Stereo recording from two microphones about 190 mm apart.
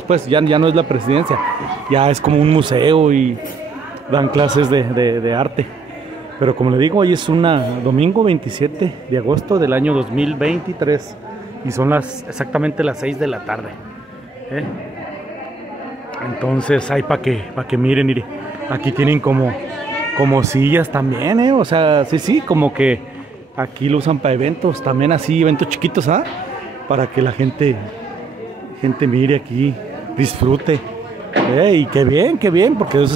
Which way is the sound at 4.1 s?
25° right (ahead or behind).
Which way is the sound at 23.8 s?
30° right (ahead or behind).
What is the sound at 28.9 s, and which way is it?
Speech, 30° right (ahead or behind).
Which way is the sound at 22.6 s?
5° right (ahead or behind).